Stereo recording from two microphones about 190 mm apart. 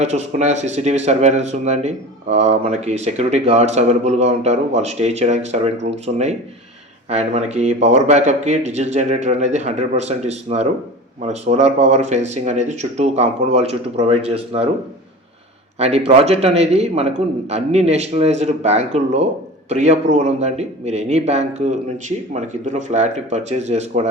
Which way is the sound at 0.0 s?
35° right (ahead or behind).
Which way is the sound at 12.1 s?
35° right (ahead or behind).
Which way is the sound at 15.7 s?
35° right (ahead or behind).